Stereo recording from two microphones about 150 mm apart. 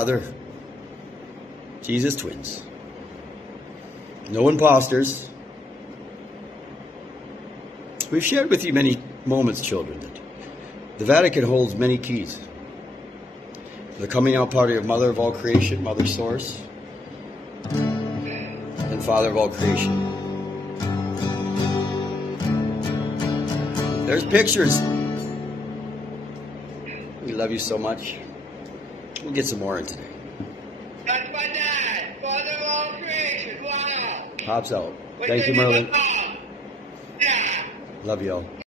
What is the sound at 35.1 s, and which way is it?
A man's voice, 50° right (ahead or behind).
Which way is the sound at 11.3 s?
15° right (ahead or behind).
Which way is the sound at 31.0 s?
50° right (ahead or behind).